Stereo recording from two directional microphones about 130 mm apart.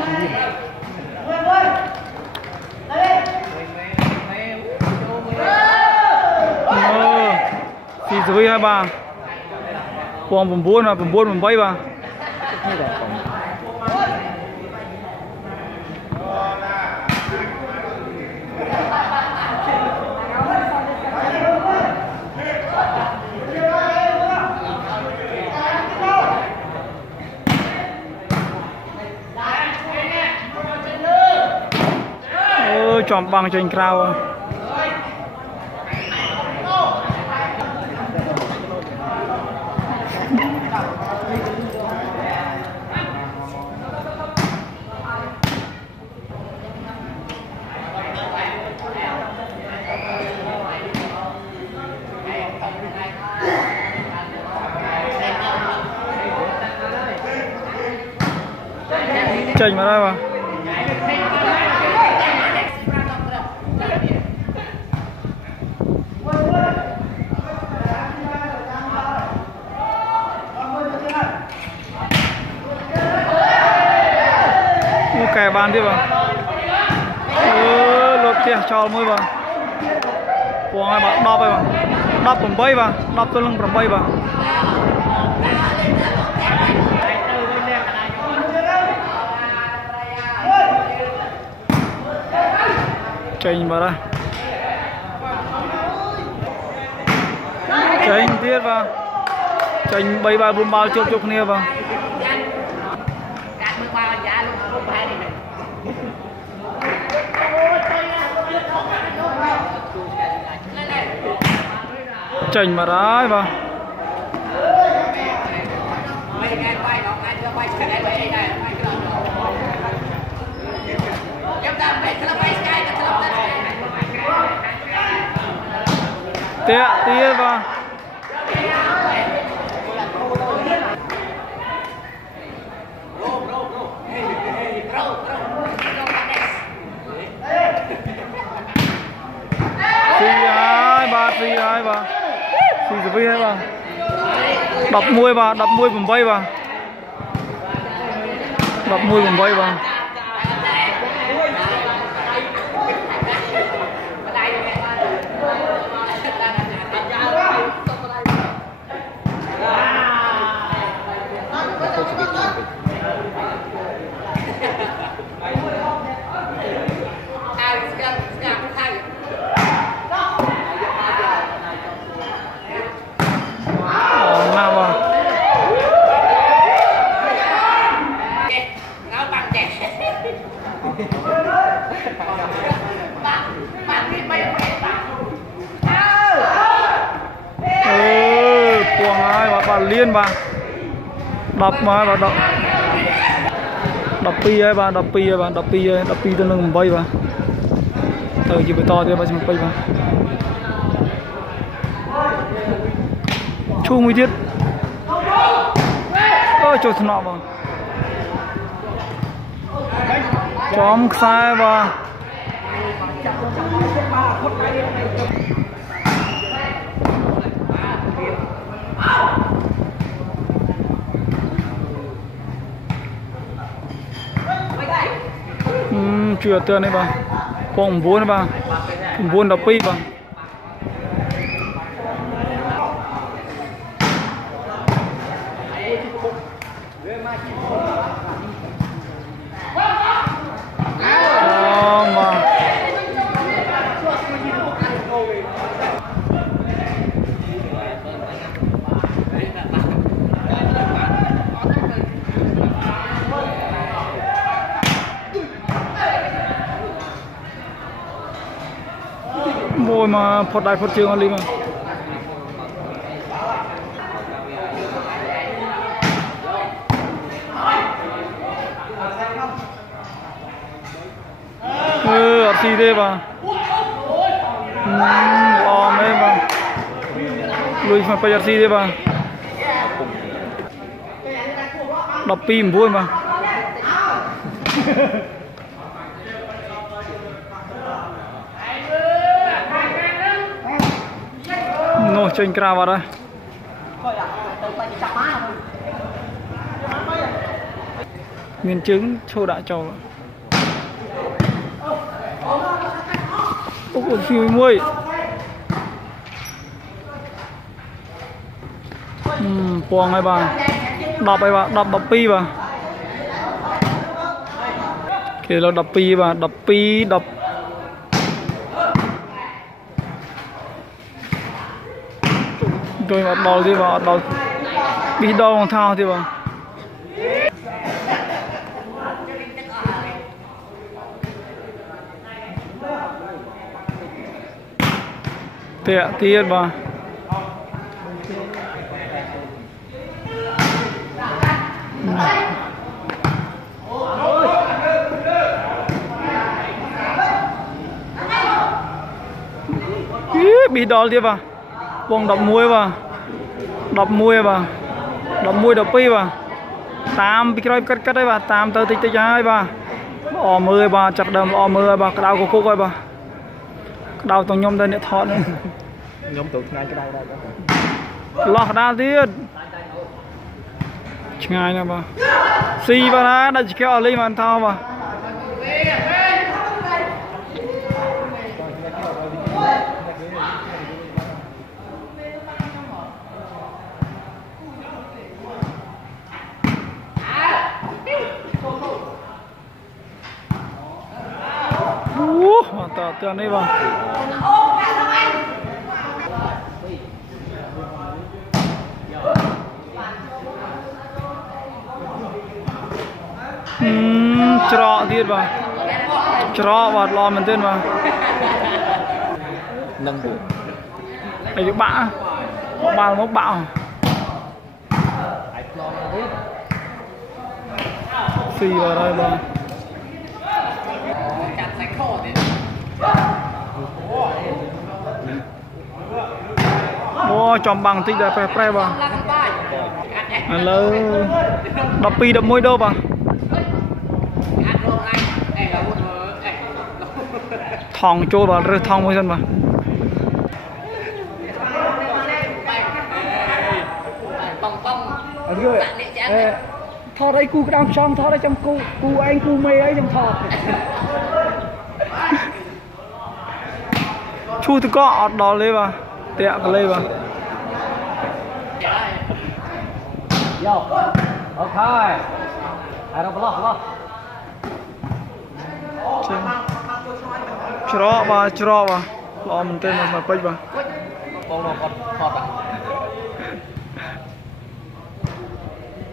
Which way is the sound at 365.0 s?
15° left (ahead or behind).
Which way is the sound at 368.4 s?
Centre (ahead or behind).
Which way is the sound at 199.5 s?
15° left (ahead or behind).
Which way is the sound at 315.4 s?
5° right (ahead or behind).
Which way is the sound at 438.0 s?
5° right (ahead or behind).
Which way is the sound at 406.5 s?
5° right (ahead or behind).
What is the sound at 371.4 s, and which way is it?
Speech, centre (ahead or behind).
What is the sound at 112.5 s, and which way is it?
Speech, 10° right (ahead or behind).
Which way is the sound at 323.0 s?
5° right (ahead or behind).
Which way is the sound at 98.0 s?
10° right (ahead or behind).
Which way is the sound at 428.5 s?
5° right (ahead or behind).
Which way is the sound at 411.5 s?
5° right (ahead or behind).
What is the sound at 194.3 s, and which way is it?
Speech, 15° left (ahead or behind).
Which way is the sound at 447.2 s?
75° right (ahead or behind).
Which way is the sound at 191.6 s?
5° right (ahead or behind).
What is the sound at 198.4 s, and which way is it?
Speech, centre (ahead or behind).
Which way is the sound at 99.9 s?
5° right (ahead or behind).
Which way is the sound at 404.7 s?
5° right (ahead or behind).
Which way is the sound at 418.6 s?
15° right (ahead or behind).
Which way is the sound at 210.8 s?
30° right (ahead or behind).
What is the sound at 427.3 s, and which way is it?
Speech, 10° right (ahead or behind).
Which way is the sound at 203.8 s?
Centre (ahead or behind).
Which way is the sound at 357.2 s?
Centre (ahead or behind).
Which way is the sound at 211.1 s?
15° right (ahead or behind).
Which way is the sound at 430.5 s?
10° left (ahead or behind).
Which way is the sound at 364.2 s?
Centre (ahead or behind).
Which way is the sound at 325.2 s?
5° right (ahead or behind).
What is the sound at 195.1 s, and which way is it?
Speech, centre (ahead or behind).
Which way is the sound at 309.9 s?
5° right (ahead or behind).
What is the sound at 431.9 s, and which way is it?
Speech, 5° right (ahead or behind).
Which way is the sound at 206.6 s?
5° right (ahead or behind).